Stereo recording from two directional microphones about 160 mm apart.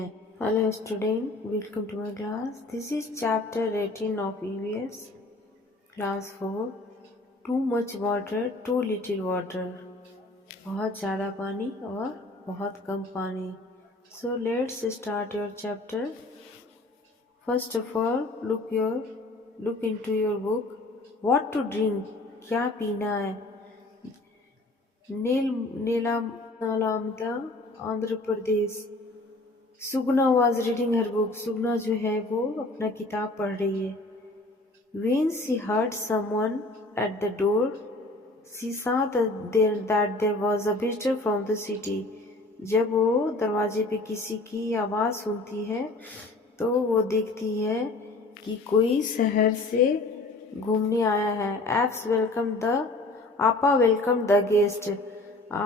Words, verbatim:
Hello student, welcome to my class. This is chapter eighteen of E V S, class four. Too much water, too little water. बहुत ज़्यादा पानी और बहुत कम पानी. So let's start your chapter. First of all, look your look into your book. What to drink? क्या पीना है? नील नीला नालामदा आंध्र प्रदेश. सुगना was reading her book. सुगना जो है वो अपना किताब पढ़ रही है. When she heard someone at the door, she saw that there that there was a visitor from the city. जब वो दरवाजे पे किसी की आवाज़ सुनती है तो वो देखती है कि कोई शहर से घूमने आया है. Apps welcome the Appa welcomed the guest.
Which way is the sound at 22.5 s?
15° left (ahead or behind).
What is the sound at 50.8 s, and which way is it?
A woman's voice, 20° left (ahead or behind).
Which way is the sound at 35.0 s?
15° left (ahead or behind).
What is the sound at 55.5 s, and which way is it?
A woman's voice, 15° left (ahead or behind).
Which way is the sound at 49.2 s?
60° left (ahead or behind).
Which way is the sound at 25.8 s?
15° left (ahead or behind).